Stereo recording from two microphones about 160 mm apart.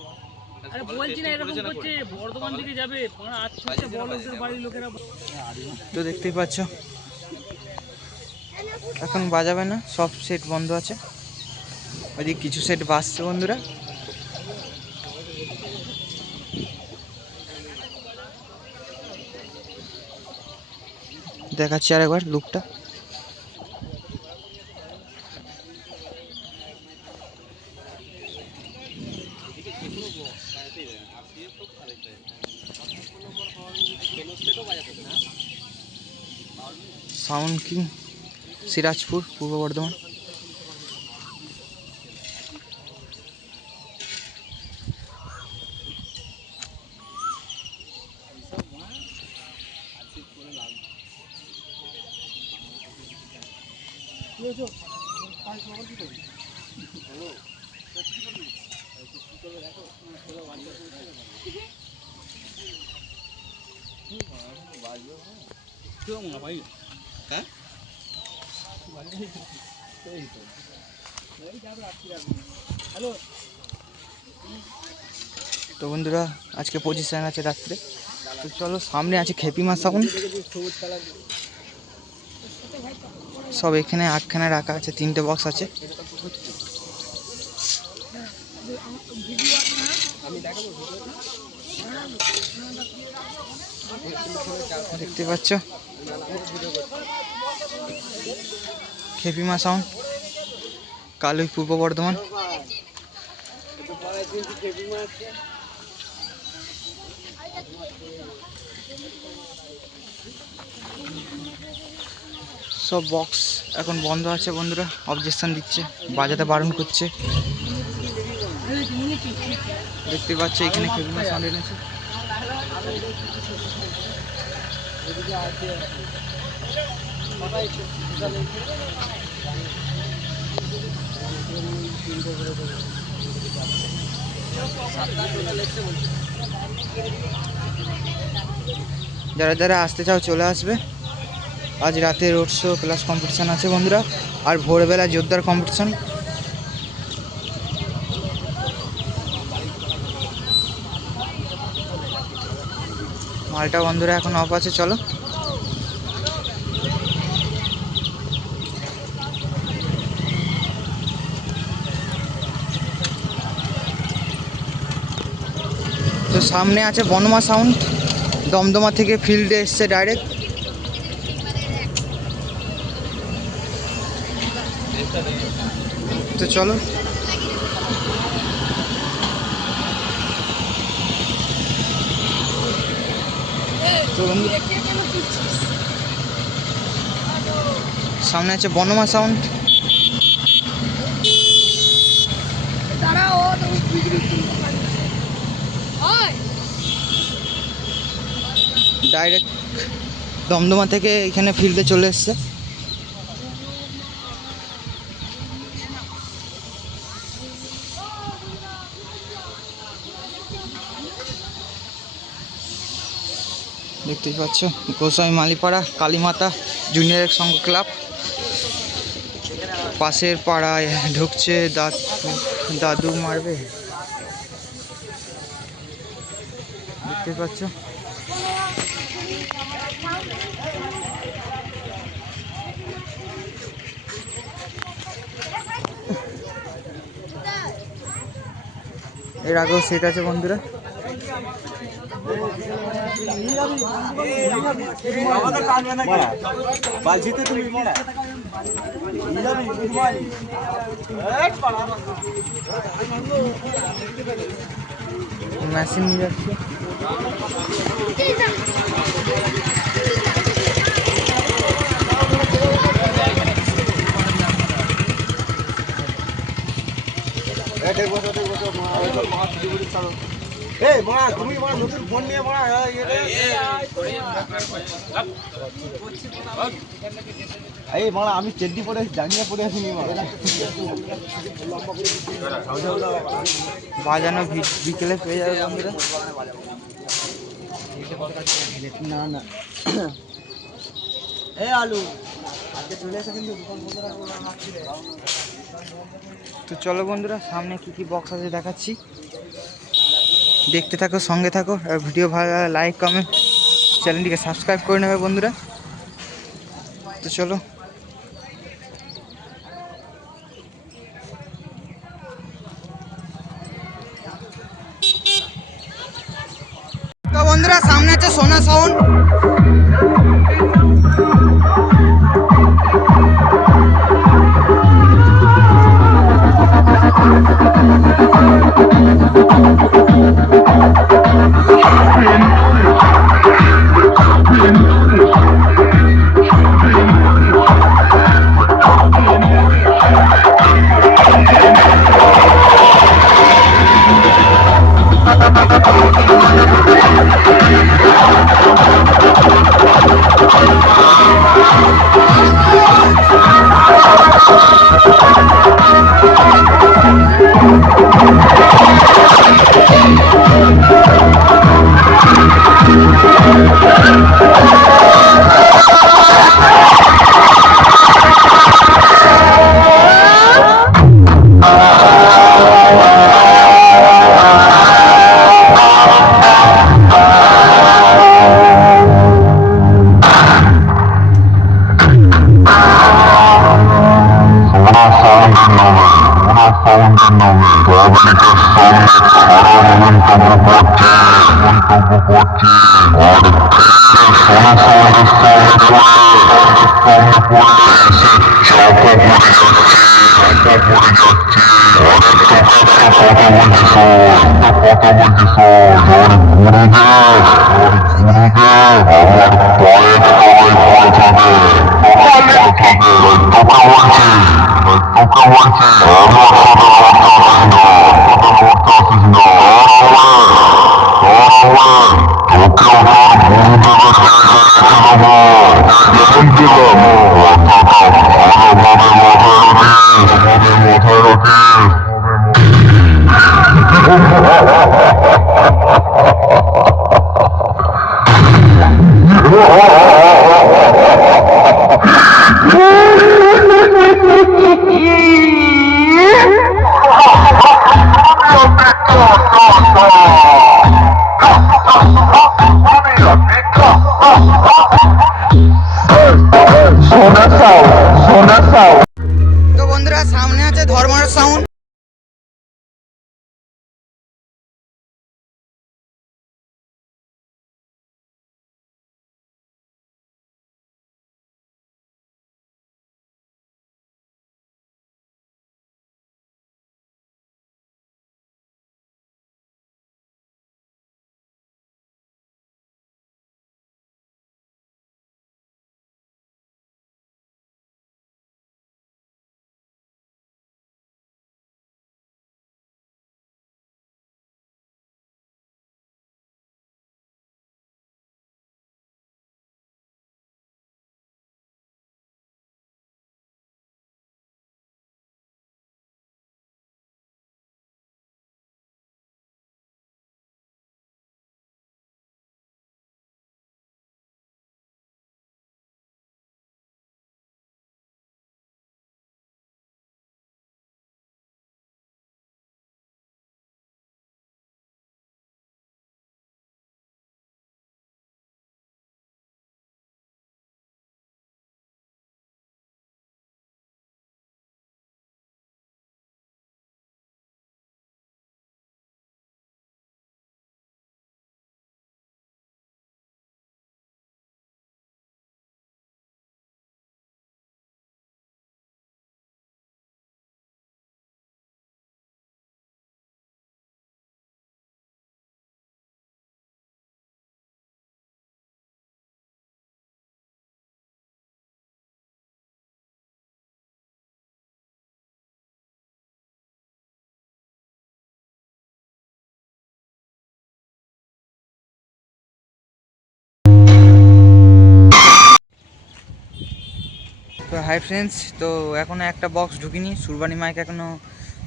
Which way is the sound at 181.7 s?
60° right (ahead or behind).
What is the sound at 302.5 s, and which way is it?
Speech, 15° right (ahead or behind).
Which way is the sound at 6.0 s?
Centre (ahead or behind).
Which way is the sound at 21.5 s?
20° right (ahead or behind).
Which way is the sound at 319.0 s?
10° left (ahead or behind).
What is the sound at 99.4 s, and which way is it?
Speech, 15° right (ahead or behind).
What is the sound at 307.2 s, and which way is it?
Speech, 15° right (ahead or behind).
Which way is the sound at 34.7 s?
5° left (ahead or behind).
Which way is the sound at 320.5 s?
20° right (ahead or behind).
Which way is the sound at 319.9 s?
5° right (ahead or behind).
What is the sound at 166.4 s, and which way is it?
Speech, 30° right (ahead or behind).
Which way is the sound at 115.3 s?
20° right (ahead or behind).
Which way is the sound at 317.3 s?
25° right (ahead or behind).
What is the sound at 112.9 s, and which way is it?
Speech, 10° left (ahead or behind).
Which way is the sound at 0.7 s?
20° left (ahead or behind).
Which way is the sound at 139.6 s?
30° right (ahead or behind).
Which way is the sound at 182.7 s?
50° left (ahead or behind).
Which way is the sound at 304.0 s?
5° right (ahead or behind).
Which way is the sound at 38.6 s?
30° right (ahead or behind).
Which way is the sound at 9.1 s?
5° left (ahead or behind).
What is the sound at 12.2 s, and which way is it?
Speech, centre (ahead or behind).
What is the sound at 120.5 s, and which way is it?
Speech, 15° right (ahead or behind).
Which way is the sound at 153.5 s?
20° right (ahead or behind).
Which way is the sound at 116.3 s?
10° right (ahead or behind).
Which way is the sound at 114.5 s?
10° right (ahead or behind).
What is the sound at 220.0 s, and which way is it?
Speech, 10° right (ahead or behind).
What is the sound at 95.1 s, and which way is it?
Speech, 15° right (ahead or behind).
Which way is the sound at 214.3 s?
30° right (ahead or behind).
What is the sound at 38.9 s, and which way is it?
Speech, 15° right (ahead or behind).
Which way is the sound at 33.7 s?
35° right (ahead or behind).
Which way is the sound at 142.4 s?
40° right (ahead or behind).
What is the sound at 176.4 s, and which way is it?
Speech, 30° right (ahead or behind).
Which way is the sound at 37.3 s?
5° right (ahead or behind).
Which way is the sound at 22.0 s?
25° right (ahead or behind).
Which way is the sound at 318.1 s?
5° right (ahead or behind).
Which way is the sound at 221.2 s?
5° left (ahead or behind).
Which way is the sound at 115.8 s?
5° right (ahead or behind).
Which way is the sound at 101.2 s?
15° right (ahead or behind).